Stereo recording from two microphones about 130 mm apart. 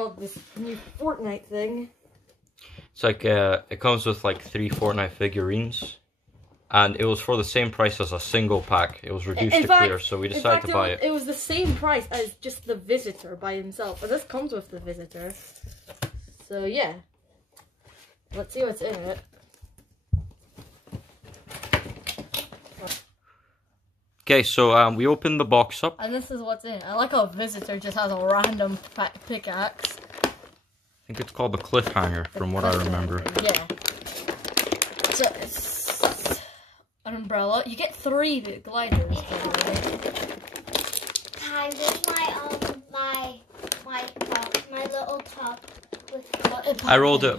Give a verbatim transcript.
This new Fortnite thing. It's like uh, it comes with like three Fortnite figurines, and it was for the same price as a single pack. It was reduced in to fact, clear, so we decided fact, to buy it. Was, it. It was the same price as just the Visitor by himself, and this comes with the Visitor. So yeah, let's see what's in it. Okay, so um, we opened the box up. And this is what's in it. I like how Visitor just has a random pickaxe. I think it's called the Cliffhanger, the from what I remember. Yeah. So it's an umbrella. You get three gliders. Time, this is my um my my top, my little top with. I rolled it.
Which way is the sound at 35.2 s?
60° left (ahead or behind).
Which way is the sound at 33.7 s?
30° left (ahead or behind).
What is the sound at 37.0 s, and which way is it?
A woman's voice, 55° left (ahead or behind).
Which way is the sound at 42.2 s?
40° left (ahead or behind).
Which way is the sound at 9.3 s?
55° right (ahead or behind).